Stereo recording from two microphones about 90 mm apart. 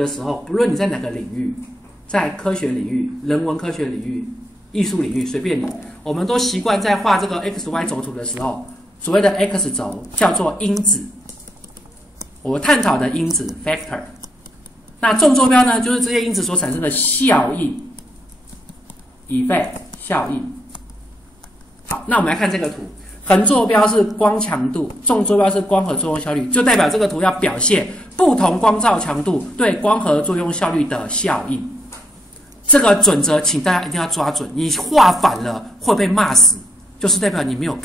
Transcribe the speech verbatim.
的时候，不论你在哪个领域，在科学领域、人文科学领域、艺术领域，随便你，我们都习惯在画这个 x y 轴图的时候，所谓的 x 轴叫做因子，我探讨的因子 factor。那纵坐标呢，就是这些因子所产生的效应 effect 效应。好，那我们来看这个图。 横坐标是光强度，纵坐标是光合作用效率，就代表这个图要表现不同光照强度对光合作用效率的效应。这个准则，请大家一定要抓准，你画反了会被骂死，就是代表你没有。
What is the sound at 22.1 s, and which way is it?
Speech, 15° left (ahead or behind).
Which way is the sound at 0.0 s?
5° left (ahead or behind).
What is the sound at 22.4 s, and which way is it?
Speech, centre (ahead or behind).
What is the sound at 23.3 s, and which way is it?
Speech, 15° left (ahead or behind).